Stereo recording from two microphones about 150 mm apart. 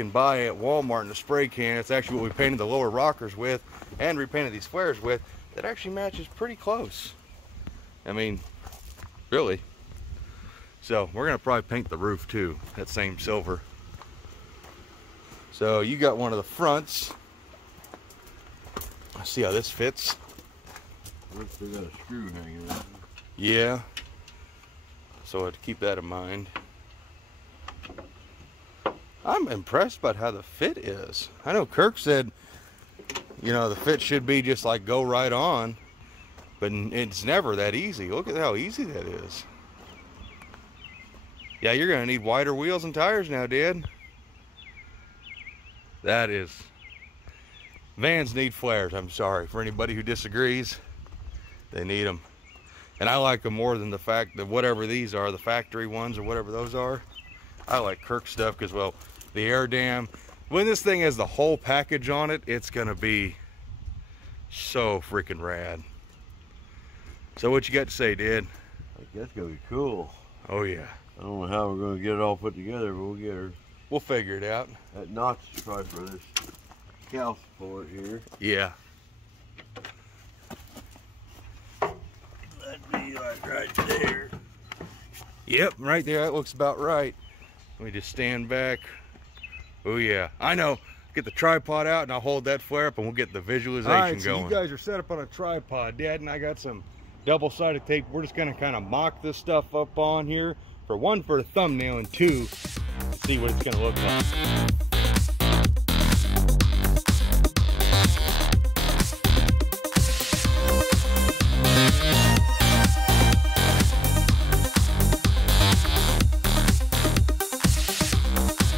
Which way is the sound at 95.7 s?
80° right.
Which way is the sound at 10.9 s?
10° right (ahead or behind).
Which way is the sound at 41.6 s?
15° right (ahead or behind).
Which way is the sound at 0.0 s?
10° right (ahead or behind).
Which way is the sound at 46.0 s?
10° right (ahead or behind).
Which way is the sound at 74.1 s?
30° right (ahead or behind).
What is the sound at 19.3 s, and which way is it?
Speech, 30° right (ahead or behind).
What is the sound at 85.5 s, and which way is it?
Speech, 20° right (ahead or behind).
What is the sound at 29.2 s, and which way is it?
Speech, 20° right (ahead or behind).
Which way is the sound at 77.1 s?
Centre (ahead or behind).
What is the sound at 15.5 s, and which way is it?
Speech, 20° right (ahead or behind).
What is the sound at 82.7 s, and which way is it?
Vehicle, 10° left (ahead or behind).